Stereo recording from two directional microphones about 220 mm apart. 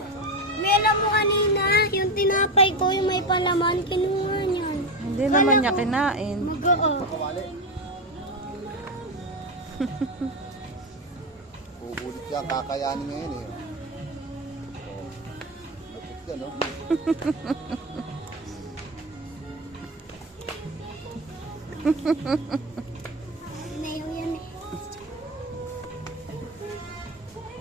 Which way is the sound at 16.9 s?
Centre (ahead or behind).